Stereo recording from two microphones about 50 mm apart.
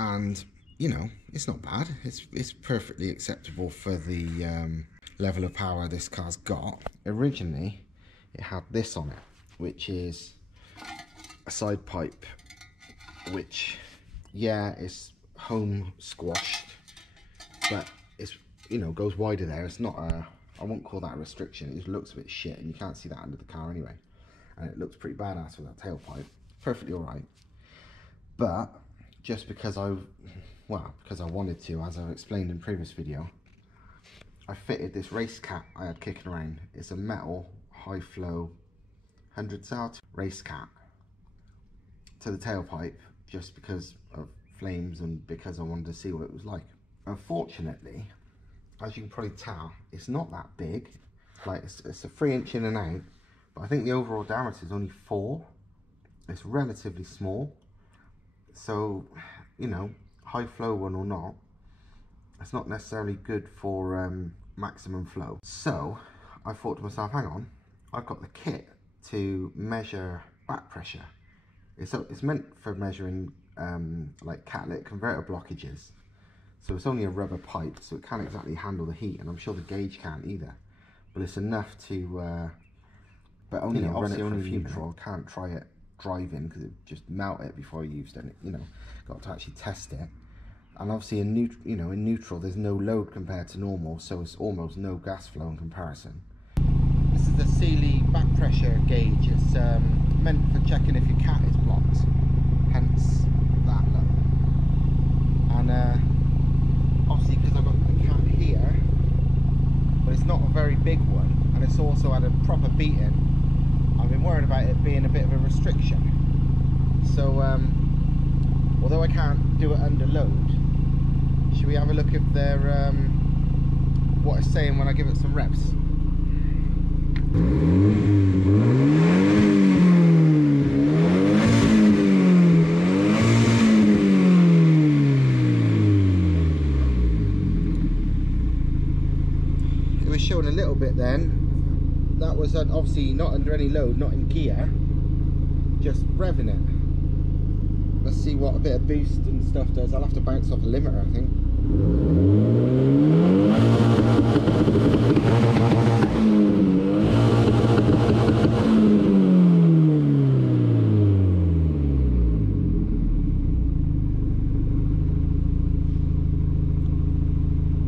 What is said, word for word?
and you know, it's not bad. It's it's perfectly acceptable for the um, level of power this car's got. Originally, it had this on it, which is a side pipe, which, yeah, it's home squashed, but it's, you know, goes wider there. It's not a, I won't call that a restriction. It looks a bit shit, and you can't see that under the car anyway. And it looks pretty badass with that tailpipe. Perfectly all right. But just because I, well, because I wanted to, as I've explained in previous video, I fitted this race cap I had kicking around. It's a metal high flow one hundred cell race cap to the tailpipe, just because of flames and because I wanted to see what it was like. Unfortunately, as you can probably tell, it's not that big. Like, it's, it's a three inch in and out, but I think the overall diameter is only four. It's relatively small. So, you know, high flow one or not, it's not necessarily good for um, maximum flow. So I thought to myself, hang on, I've got the kit to measure back pressure. It's, it's meant for measuring um, like catalytic converter blockages. So it's only a rubber pipe, so it can't exactly handle the heat, and I'm sure the gauge can't either. But it's enough to, uh, but only, you know, run it for a few minutes. I can't try it driving because it just melt it before I used it. You know, got to actually test it. And obviously in neutral, you know, in neutral, there's no load compared to normal, so it's almost no gas flow in comparison. This is the Sealy back pressure gauge. It's um, meant for checking if your cat is blocked, hence that look. And uh, obviously because I've got the cat here, but it's not a very big one, and it's also had a proper beating. I've been worried about it being a bit of a restriction. So um, although I can't do it under load, should we have a look if they're um, what it's saying when I give it some reps? It was showing a little bit then. That was obviously not under any load, not in gear, just revving it. Let's see what a bit of boost and stuff does. I'll have to bounce off a limiter, I think.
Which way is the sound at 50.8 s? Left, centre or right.
Right.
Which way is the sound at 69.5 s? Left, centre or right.
Right.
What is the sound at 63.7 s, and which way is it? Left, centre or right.
Speech, centre.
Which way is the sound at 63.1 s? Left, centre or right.
Right.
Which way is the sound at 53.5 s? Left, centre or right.
Centre.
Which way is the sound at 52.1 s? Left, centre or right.
Centre.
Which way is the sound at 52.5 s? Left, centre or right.
Right.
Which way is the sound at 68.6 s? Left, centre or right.
Right.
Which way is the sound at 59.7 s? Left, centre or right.
Right.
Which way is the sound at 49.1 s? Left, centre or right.
Right.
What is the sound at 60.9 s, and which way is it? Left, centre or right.
Speech, centre.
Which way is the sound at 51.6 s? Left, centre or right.
Right.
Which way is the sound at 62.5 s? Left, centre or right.
Centre.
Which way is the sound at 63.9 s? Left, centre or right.
Right.